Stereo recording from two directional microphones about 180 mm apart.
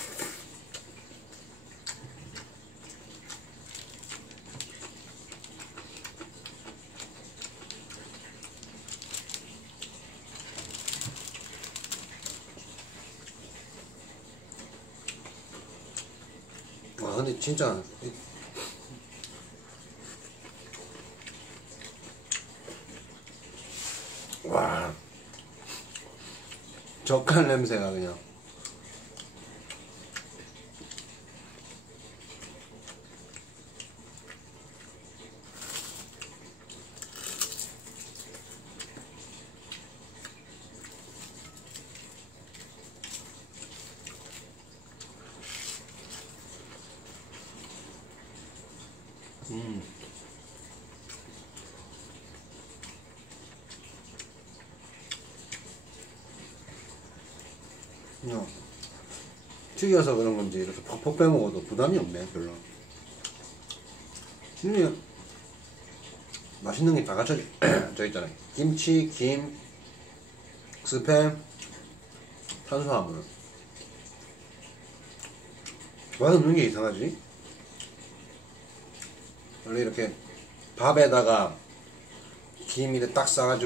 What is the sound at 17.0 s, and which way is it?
Speech, 20° left (ahead or behind).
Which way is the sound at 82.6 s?
15° left (ahead or behind).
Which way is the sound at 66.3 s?
15° left (ahead or behind).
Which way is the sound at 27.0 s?
15° left (ahead or behind).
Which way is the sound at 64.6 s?
10° left (ahead or behind).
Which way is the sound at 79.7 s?
15° left (ahead or behind).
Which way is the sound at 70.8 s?
15° left (ahead or behind).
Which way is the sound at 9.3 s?
35° left (ahead or behind).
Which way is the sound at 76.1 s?
15° left (ahead or behind).